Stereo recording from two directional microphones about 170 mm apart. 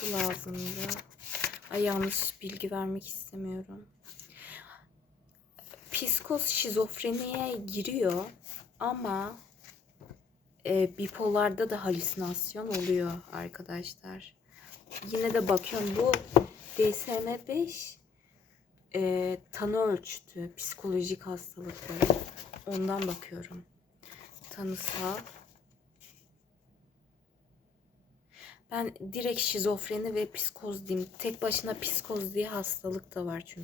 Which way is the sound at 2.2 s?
10° right (ahead or behind).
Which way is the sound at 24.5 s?
5° right (ahead or behind).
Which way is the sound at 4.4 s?
10° right (ahead or behind).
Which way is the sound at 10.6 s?
10° right (ahead or behind).